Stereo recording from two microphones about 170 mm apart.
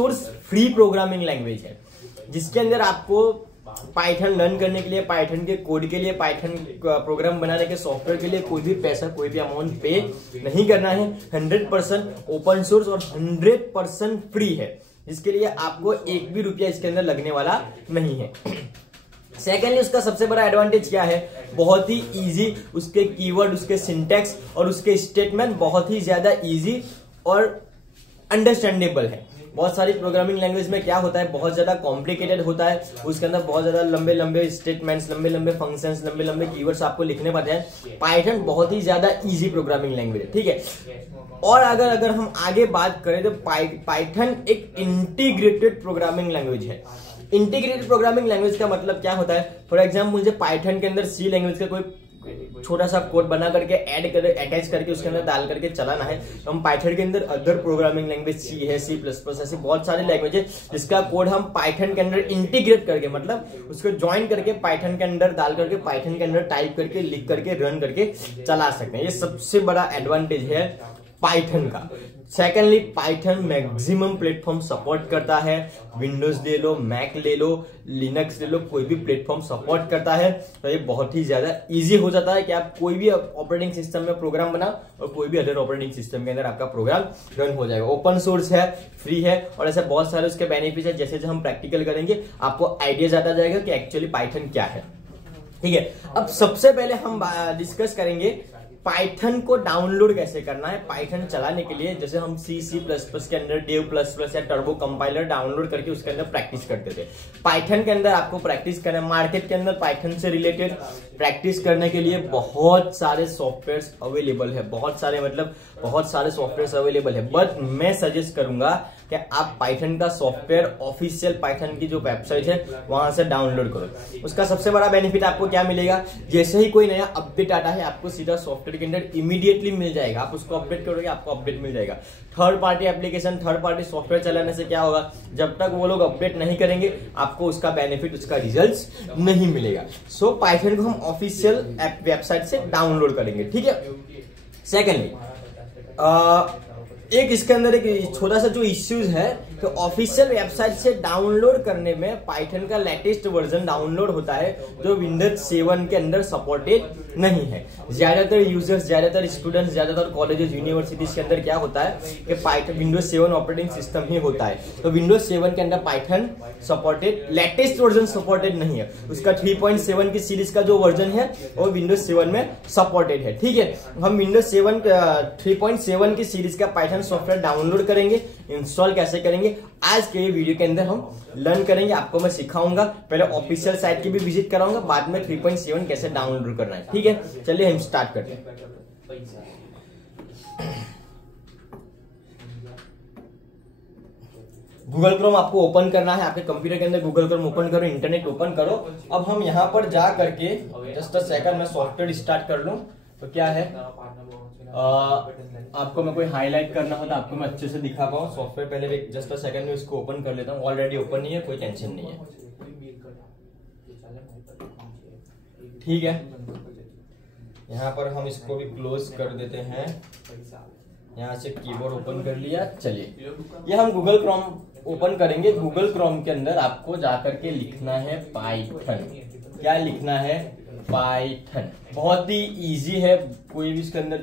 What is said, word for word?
Source free programming language है जिसके अंदर आपको पाइथन रन करने के लिए, पाइथन के कोड के लिए, पाइथन प्रोग्राम बनाने के सॉफ्टवेयर के लिए कोई भी पैसा, कोई भी अमाउंट पे नहीं करना है। हंड्रेड परसेंट ओपन सोर्स और हंड्रेड परसेंट फ्री है, जिसके लिए आपको एक भी रुपया इसके अंदर लगने वाला नहीं है। सेकेंडली उसका सबसे बड़ा एडवांटेज क्या है, बहुत ही इजी, उसके कीवर्ड, उसके सिंटैक्स और उसके स्टेटमेंट बहुत ही ज्यादा इजी और अंडरस्टैंडेबल है। बहुत सारी प्रोग्रामिंग लैंग्वेज में क्या होता है, बहुत ज्यादा कॉम्प्लिकेटेड होता है, उसके अंदर बहुत ज्यादा लंबे लंबे स्टेटमेंट्स, लंबे लंबे फंक्शंस, लंबे लंबे कीवर्ड्स आपको लिखने पड़ते हैं। पाइथन बहुत ही ज्यादा इजी प्रोग्रामिंग लैंग्वेज है, ठीक है। और अगर अगर हम आगे बात करें तो पाइथन एक इंटीग्रेटेड प्रोग्रामिंग लैंग्वेज है। इंटीग्रेटेड प्रोग्रामिंग लैंग्वेज का मतलब क्या होता है, फॉर एग्जाम्पल मुझे पाइथन के अंदर सी लैंग्वेज का कोई छोटा सा कोड बना करके ऐड कर अटैच करके उसके अंदर डाल करके चलाना है, तो हम पाइथन के अंदर अदर प्रोग्रामिंग लैंग्वेज सी है, सी प्लस प्लस, ऐसी बहुत सारी लैंग्वेज है जिसका कोड हम पाइथन के अंदर इंटीग्रेट करके, मतलब उसको ज्वाइन करके पाइथन के अंदर डाल करके पाइथन के अंदर टाइप करके लिख करके रन करके चला सकते हैं। ये सबसे बड़ा एडवांटेज है पाइथन का। Secondly Python maximum platform support करता है, विंडोज ले लो, मैक ले लो, लिनक्स ले लो, कोई भी प्लेटफॉर्म सपोर्ट करता है। तो ये बहुत ही ज्यादा इजी हो जाता है कि आप कोई भी ऑपरेटिंग सिस्टम में प्रोग्राम बना और कोई भी अदर ऑपरेटिंग सिस्टम के अंदर आपका प्रोग्राम रन हो जाएगा। ओपन सोर्स है, फ्री है और ऐसे बहुत सारे उसके बेनिफिट है। जैसे जैसे हम प्रैक्टिकल करेंगे आपको आइडिया जाता जाएगा कि एक्चुअली पाइथन क्या है, ठीक है। अब सबसे पहले हम डिस्कस करेंगे पाइथन को डाउनलोड कैसे करना है। पाइथन चलाने के लिए जैसे हम सी सी प्लस प्लस के अंदर डेव प्लस प्लस या टर्बो कंपाइलर डाउनलोड करके उसके अंदर प्रैक्टिस करते थे, पाइथन के अंदर आपको प्रैक्टिस करना है। मार्केट के अंदर पाइथन से रिलेटेड प्रैक्टिस करने के लिए बहुत सारे सॉफ्टवेयर अवेलेबल है, बहुत सारे मतलब बहुत सारे सॉफ्टवेयर अवेलेबल है। बट मैं सजेस्ट करूंगा कि आप पाइथन का सॉफ्टवेयर ऑफिशियल पाइथन की जो वेबसाइट है वहां से डाउनलोड करो। उसका सबसे बड़ा बेनिफिट आपको क्या मिलेगा, जैसे ही कोई नया अपडेट आता है आपको सीधा सॉफ्टवेयर के अंदर इमीडिएटली मिल जाएगा। आप उसको अपडेट करोगे आपको अपडेट मिल जाएगा। Third party application, third party software चलाने से क्या होगा, जब तक वो लोग अपडेट नहीं करेंगे आपको उसका बेनिफिट, उसका रिजल्ट नहीं मिलेगा। सो पाइथन को हम ऑफिशियल वेबसाइट से डाउनलोड करेंगे, ठीक है। सेकेंडली एक इसके अंदर एक छोटा सा जो इश्यूज है कि ऑफिशियल वेबसाइट से डाउनलोड करने में पाइथन का लेटेस्ट वर्जन डाउनलोड होता है जो विंडोज सेवन के अंदर सपोर्टेड नहीं है। ज्यादातर यूजर्स, ज्यादातर स्टूडेंट्स, ज्यादातर कॉलेजेस, यूनिवर्सिटीज के अंदर क्या होता है कि Python Windows seven operating system ही होता है, तो विंडोज सेवन के अंदर Python supported latest version supported नहीं है। उसका थ्री पॉइंट सेवन की सीरीज का जो वर्जन है वो विंडोज सेवन में सपोर्टेड है, ठीक है। हम Windows seven three point seven की सीरीज का पाइथन सॉफ्टवेयर डाउनलोड करेंगे, इंस्टॉल कैसे करेंगे आज के वीडियो के अंदर हम लर्न करेंगे। आपको मैं सिखाऊंगा, पहले ऑफिशियल साइट की भी विजिट कराऊंगा, बाद में थ्री पॉइंट सेवन कैसे डाउनलोड करना है, ठीक है। चलिए हम स्टार्ट करते हैं। गूगल क्रोम आपको ओपन करना है, आपके कंप्यूटर के अंदर गूगल क्रोम ओपन करो, इंटरनेट ओपन करो। अब हम यहां पर जा करके जस्ट अ सेकंड में सॉफ्टवेयर स्टार्ट कर लूं तो क्या है, आ, आपको मैं कोई हाईलाइट करना होता आपको मैं अच्छे से दिखा पाऊँ। सॉफ्टवेयर पहले जस्ट अ सेकंड में इसको ओपन कर लेता हूँ। ऑलरेडी ओपन नहीं है, कोई टेंशन नहीं है, ठीक है। यहाँ पर हम इसको भी क्लोज कर देते हैं। यहाँ से कीबोर्ड ओपन कर लिया। चलिए ये हम गूगल क्रोम ओपन करेंगे। गूगल क्रोम के अंदर आपको जाकर के लिखना है पाइथन। क्या लिखना है, पाइथन। बहुत ही इजी है, कोई भी इसके अंदर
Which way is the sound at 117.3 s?
15° left (ahead or behind).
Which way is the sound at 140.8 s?
20° left (ahead or behind).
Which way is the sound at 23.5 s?
15° left (ahead or behind).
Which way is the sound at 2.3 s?
15° left (ahead or behind).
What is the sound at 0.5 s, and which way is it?
Speech, 15° left (ahead or behind).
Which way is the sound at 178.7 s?
15° left (ahead or behind).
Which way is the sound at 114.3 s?
10° left (ahead or behind).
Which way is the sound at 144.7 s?
20° left (ahead or behind).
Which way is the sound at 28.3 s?
15° left (ahead or behind).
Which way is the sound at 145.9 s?
15° left (ahead or behind).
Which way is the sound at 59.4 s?
15° left (ahead or behind).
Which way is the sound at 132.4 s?
10° left (ahead or behind).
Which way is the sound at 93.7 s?
15° left (ahead or behind).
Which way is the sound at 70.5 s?
15° left (ahead or behind).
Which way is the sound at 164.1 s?
20° left (ahead or behind).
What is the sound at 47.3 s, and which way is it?
Speech, 20° left (ahead or behind).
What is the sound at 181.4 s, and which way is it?
Speech, 15° left (ahead or behind).